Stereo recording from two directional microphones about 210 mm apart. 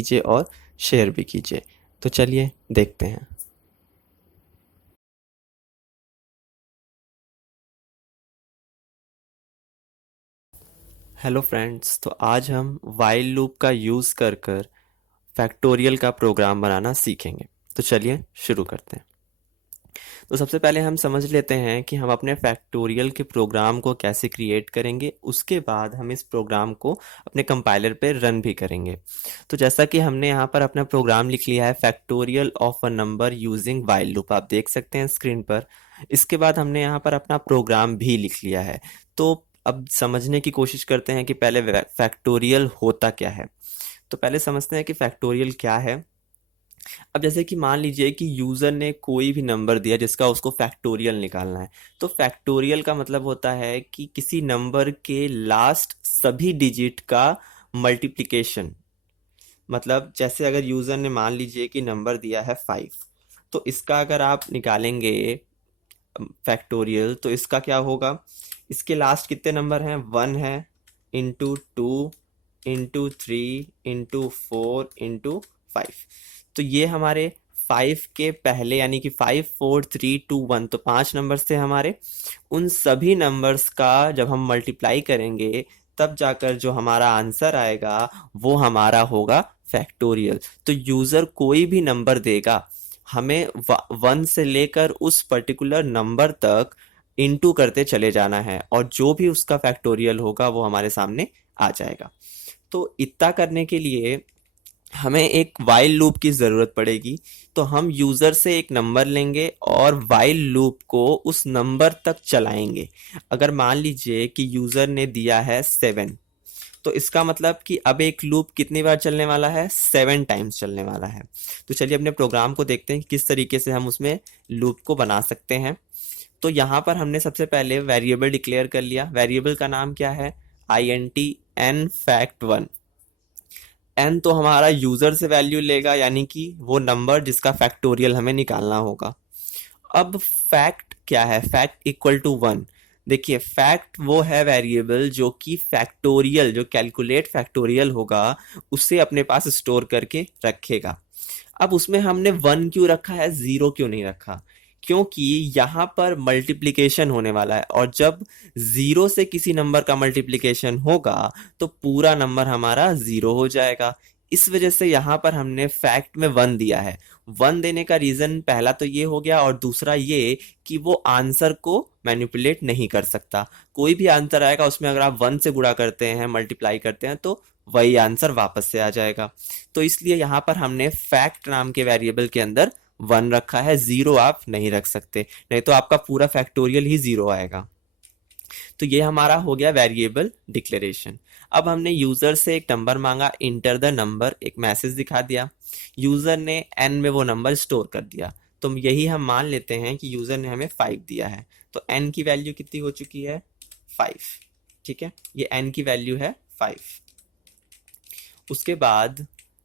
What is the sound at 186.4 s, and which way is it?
Speech, 40° right (ahead or behind).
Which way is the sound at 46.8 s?
40° right (ahead or behind).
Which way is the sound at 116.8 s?
35° right (ahead or behind).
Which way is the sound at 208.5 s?
40° right (ahead or behind).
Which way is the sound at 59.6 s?
35° right (ahead or behind).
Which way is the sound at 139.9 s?
40° right (ahead or behind).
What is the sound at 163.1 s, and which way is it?
Speech, 40° right (ahead or behind).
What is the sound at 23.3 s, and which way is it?
Speech, 40° right (ahead or behind).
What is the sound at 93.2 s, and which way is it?
Speech, 40° right (ahead or behind).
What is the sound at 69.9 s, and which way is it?
Speech, 35° right (ahead or behind).